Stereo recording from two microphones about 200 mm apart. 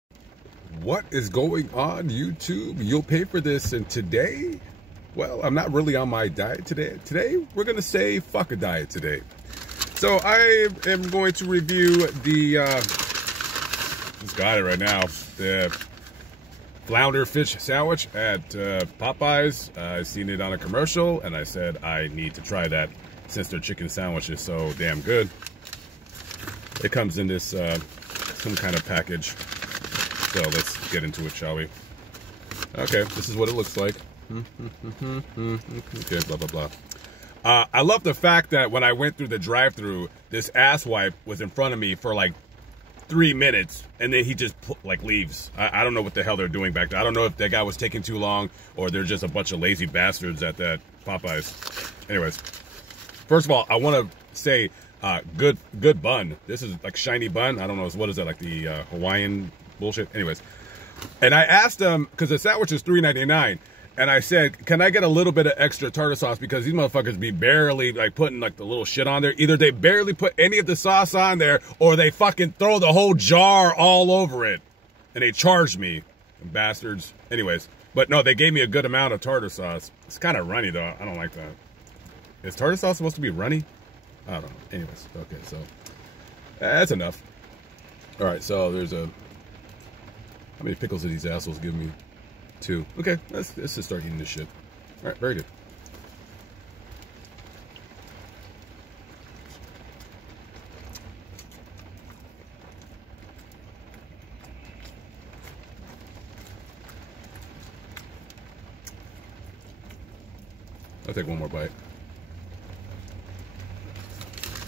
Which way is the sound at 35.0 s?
25° left (ahead or behind).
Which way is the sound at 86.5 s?
15° left (ahead or behind).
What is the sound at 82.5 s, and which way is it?
Speech, 10° left (ahead or behind).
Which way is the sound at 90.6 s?
15° left (ahead or behind).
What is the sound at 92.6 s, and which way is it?
Speech, 10° left (ahead or behind).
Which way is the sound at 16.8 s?
15° left (ahead or behind).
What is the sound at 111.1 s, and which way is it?
Speech, 10° left (ahead or behind).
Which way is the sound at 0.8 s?
15° left (ahead or behind).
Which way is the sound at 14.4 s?
15° left (ahead or behind).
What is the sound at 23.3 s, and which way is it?
Speech, 10° left (ahead or behind).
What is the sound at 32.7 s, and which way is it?
Speech, 10° left (ahead or behind).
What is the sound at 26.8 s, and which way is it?
Speech, 10° left (ahead or behind).